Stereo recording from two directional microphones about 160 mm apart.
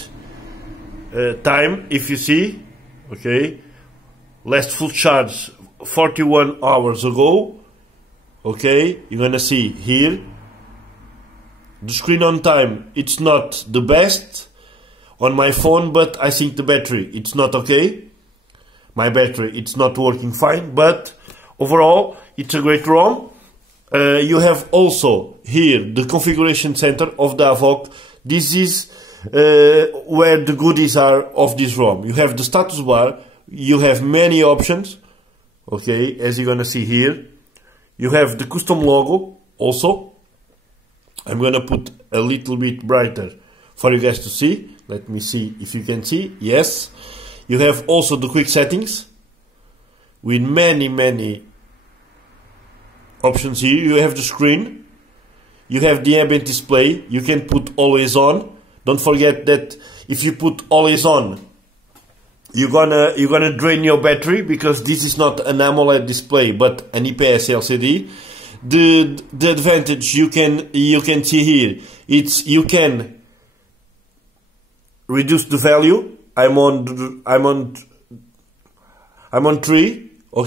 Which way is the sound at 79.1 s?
20° right (ahead or behind).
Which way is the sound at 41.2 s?
40° right (ahead or behind).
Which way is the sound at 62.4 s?
20° right (ahead or behind).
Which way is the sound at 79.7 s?
35° right (ahead or behind).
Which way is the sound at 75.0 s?
15° right (ahead or behind).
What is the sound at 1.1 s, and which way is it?
A man's voice, 15° right (ahead or behind).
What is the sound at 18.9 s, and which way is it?
Speech, 30° right (ahead or behind).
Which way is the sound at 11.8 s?
35° right (ahead or behind).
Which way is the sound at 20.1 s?
20° right (ahead or behind).